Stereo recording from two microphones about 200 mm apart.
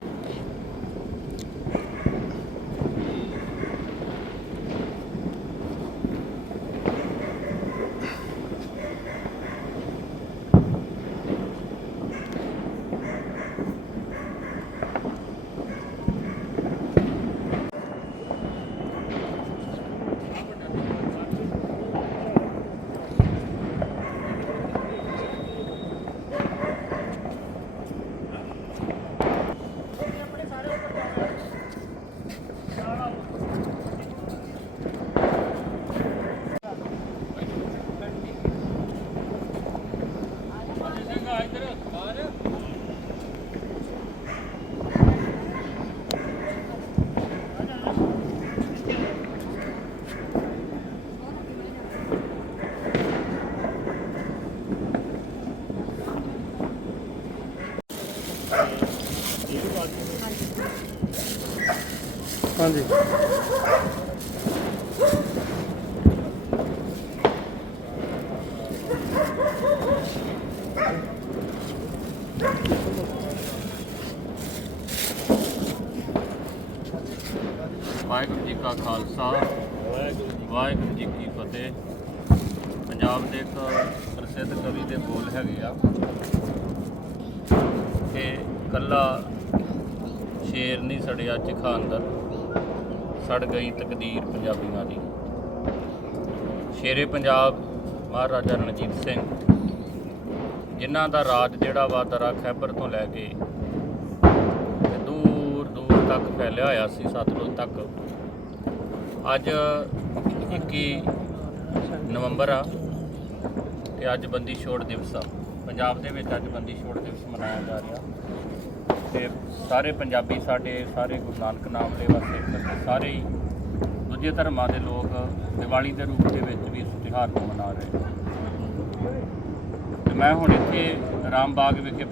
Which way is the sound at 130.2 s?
5° left (ahead or behind).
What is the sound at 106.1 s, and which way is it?
Speech, centre (ahead or behind).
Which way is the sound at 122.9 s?
5° left (ahead or behind).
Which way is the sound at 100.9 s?
Centre (ahead or behind).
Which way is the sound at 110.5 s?
Centre (ahead or behind).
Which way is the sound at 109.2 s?
Centre (ahead or behind).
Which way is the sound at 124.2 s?
10° left (ahead or behind).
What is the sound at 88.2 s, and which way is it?
Vehicle, centre (ahead or behind).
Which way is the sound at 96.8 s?
Centre (ahead or behind).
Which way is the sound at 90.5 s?
Centre (ahead or behind).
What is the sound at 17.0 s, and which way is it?
Fireworks, 60° right (ahead or behind).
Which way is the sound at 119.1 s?
10° left (ahead or behind).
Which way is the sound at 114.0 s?
Centre (ahead or behind).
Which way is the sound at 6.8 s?
40° left (ahead or behind).